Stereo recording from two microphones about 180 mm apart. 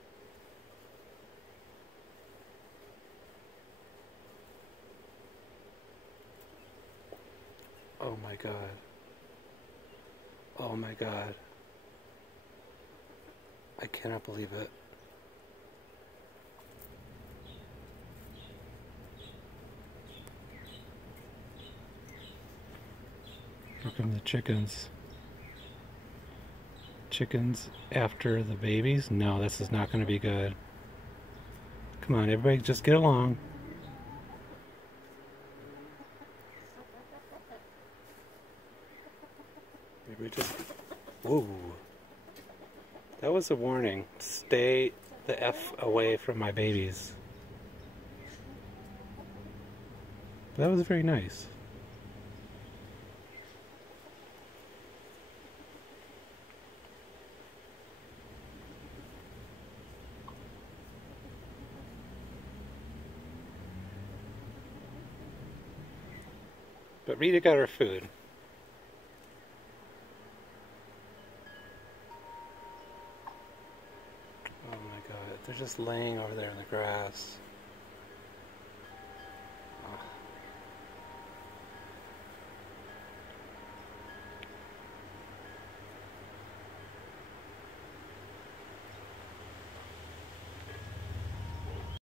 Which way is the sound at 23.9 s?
Centre (ahead or behind).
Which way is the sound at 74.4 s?
15° left (ahead or behind).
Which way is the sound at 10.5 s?
15° left (ahead or behind).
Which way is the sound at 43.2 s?
15° left (ahead or behind).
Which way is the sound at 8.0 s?
15° left (ahead or behind).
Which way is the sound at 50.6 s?
15° left (ahead or behind).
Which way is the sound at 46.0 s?
10° left (ahead or behind).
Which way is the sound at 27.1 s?
Centre (ahead or behind).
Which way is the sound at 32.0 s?
5° left (ahead or behind).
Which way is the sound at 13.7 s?
20° left (ahead or behind).